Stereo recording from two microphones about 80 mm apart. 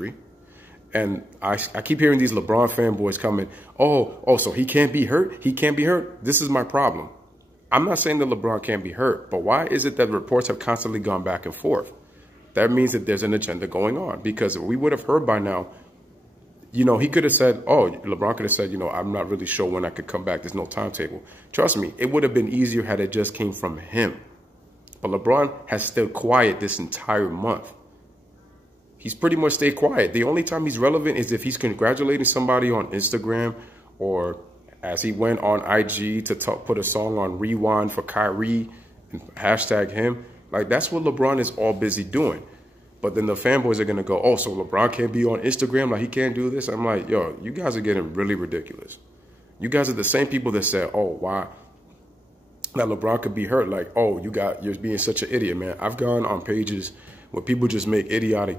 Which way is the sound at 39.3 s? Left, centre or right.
Centre.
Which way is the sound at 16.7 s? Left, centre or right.
Centre.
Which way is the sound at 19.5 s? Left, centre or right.
Right.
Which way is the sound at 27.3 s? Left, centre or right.
Right.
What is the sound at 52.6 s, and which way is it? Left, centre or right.
Speech, centre.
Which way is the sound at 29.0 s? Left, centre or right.
Centre.